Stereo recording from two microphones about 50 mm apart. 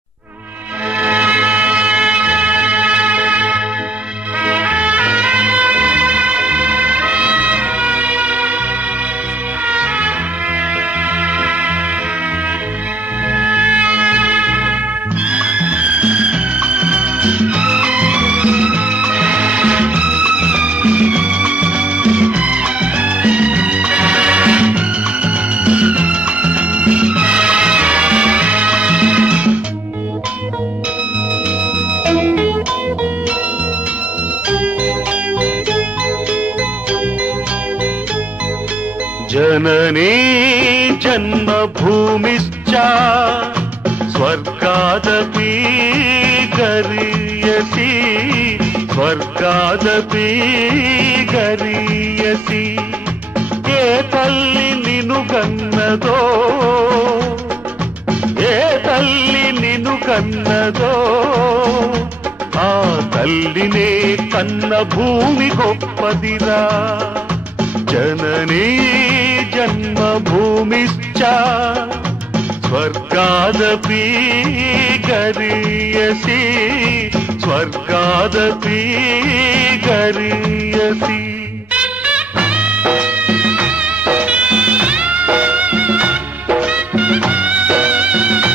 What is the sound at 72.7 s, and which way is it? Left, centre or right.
Music, right.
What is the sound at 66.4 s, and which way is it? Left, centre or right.
Music, right.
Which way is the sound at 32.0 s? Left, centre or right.
Right.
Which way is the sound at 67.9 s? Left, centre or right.
Right.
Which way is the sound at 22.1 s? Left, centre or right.
Right.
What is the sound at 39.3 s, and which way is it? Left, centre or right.
Music, right.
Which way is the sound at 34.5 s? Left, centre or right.
Right.